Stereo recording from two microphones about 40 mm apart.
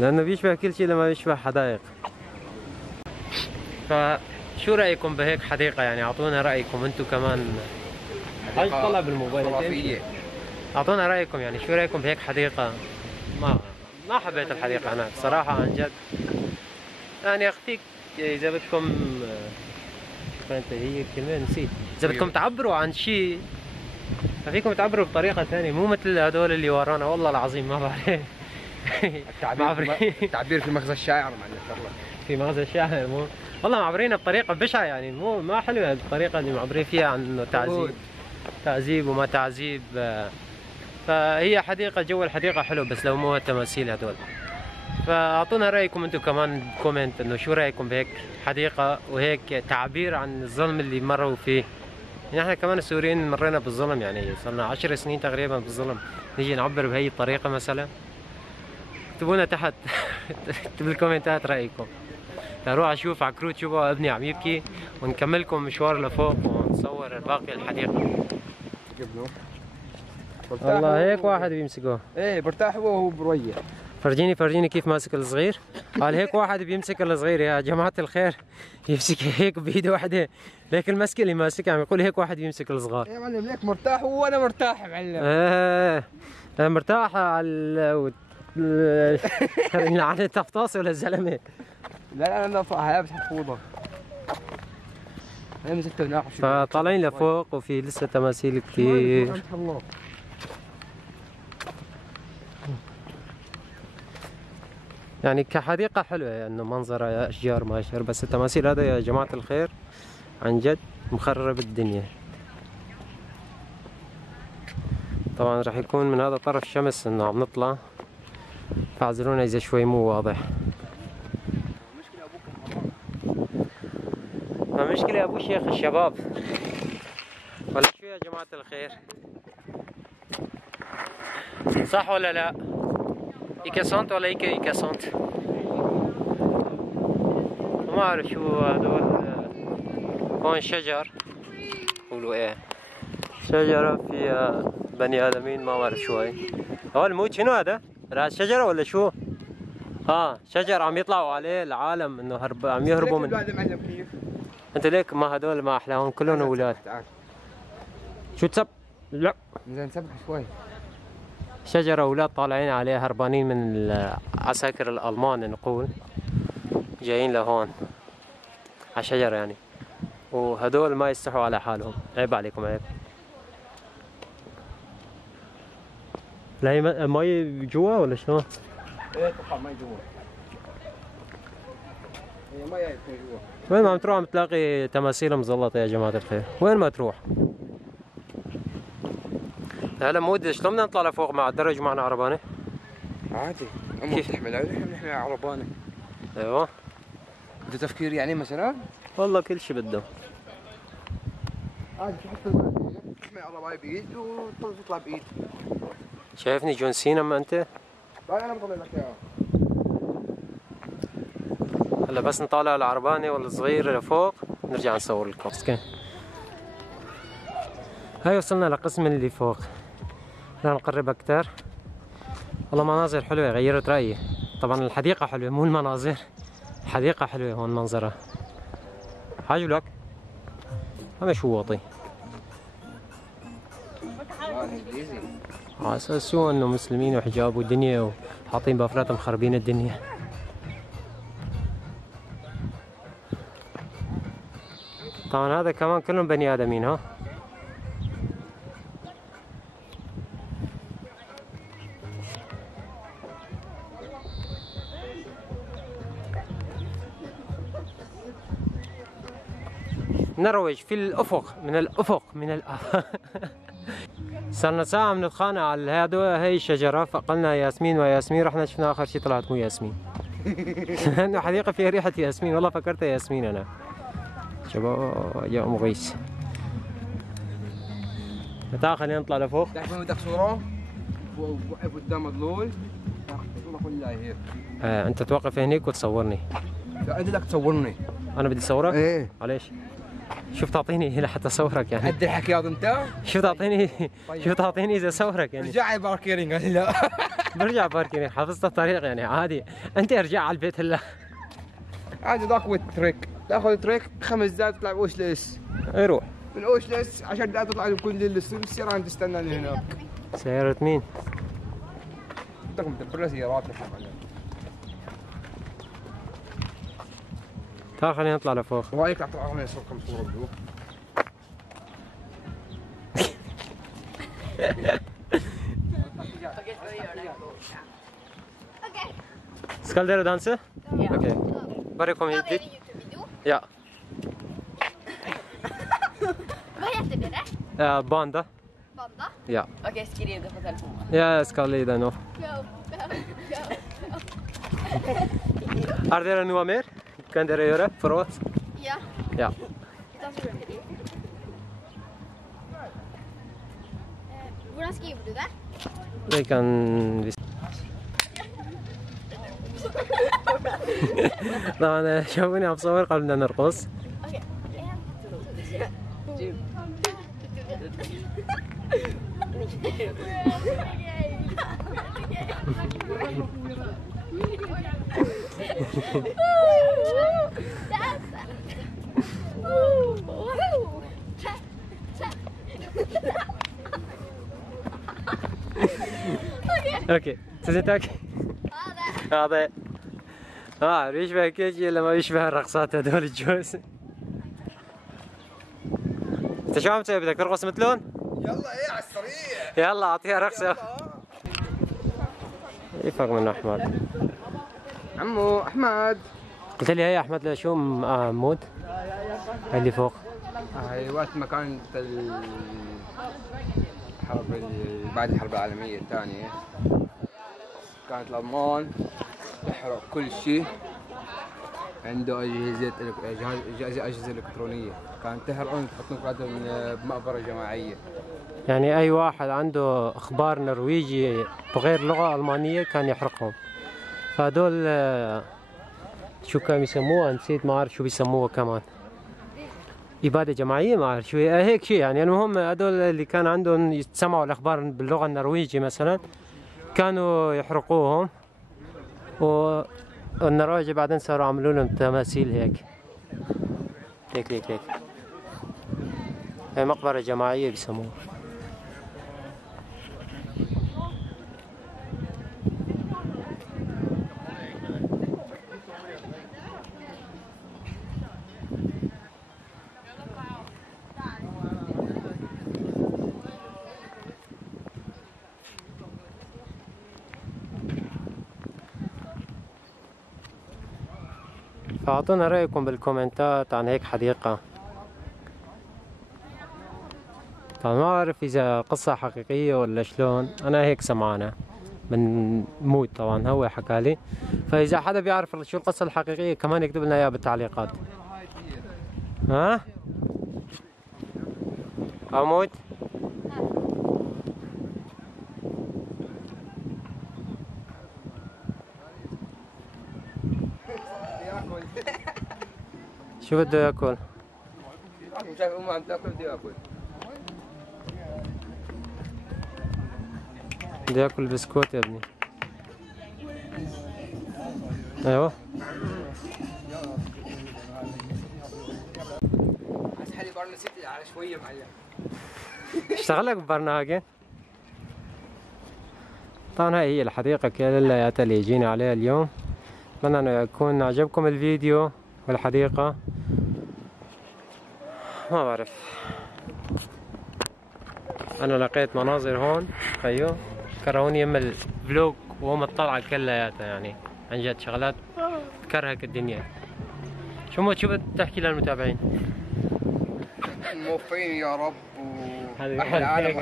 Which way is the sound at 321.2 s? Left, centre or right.
Centre.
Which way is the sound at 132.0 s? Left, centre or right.
Centre.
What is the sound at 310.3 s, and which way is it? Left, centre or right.
Speech, centre.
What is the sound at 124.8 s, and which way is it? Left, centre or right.
Speech, centre.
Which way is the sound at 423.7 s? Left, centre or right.
Centre.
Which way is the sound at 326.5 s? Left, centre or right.
Left.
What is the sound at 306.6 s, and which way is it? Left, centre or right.
A man's voice, left.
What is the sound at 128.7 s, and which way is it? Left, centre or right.
Speech, left.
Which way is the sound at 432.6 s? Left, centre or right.
Centre.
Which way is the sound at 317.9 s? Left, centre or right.
Centre.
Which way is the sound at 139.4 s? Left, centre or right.
Left.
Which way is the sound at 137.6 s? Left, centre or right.
Left.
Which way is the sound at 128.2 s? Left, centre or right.
Left.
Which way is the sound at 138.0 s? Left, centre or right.
Left.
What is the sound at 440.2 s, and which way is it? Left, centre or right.
Speech, centre.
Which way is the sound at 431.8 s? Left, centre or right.
Right.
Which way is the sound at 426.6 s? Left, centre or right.
Centre.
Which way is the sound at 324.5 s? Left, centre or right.
Centre.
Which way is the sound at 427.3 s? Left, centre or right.
Centre.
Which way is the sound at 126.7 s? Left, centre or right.
Centre.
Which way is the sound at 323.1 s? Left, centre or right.
Centre.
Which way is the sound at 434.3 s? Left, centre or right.
Centre.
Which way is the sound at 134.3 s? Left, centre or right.
Centre.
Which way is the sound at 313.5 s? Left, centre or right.
Centre.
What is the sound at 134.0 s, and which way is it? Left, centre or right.
Speech, centre.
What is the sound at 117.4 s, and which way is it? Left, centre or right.
Speech, centre.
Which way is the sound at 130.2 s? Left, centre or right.
Left.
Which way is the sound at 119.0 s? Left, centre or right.
Centre.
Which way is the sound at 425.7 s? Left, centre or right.
Right.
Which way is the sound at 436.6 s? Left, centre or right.
Right.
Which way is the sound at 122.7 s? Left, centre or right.
Right.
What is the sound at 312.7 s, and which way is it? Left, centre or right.
Speech, centre.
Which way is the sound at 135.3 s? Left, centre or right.
Left.